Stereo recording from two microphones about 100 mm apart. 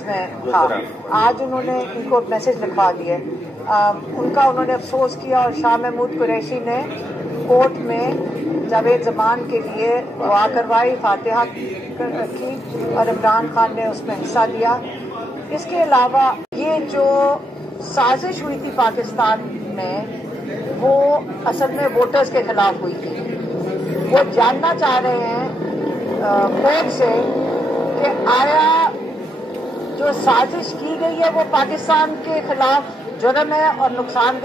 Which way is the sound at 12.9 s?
15° left (ahead or behind).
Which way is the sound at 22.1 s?
55° left (ahead or behind).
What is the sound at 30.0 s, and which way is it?
Speech, 50° left (ahead or behind).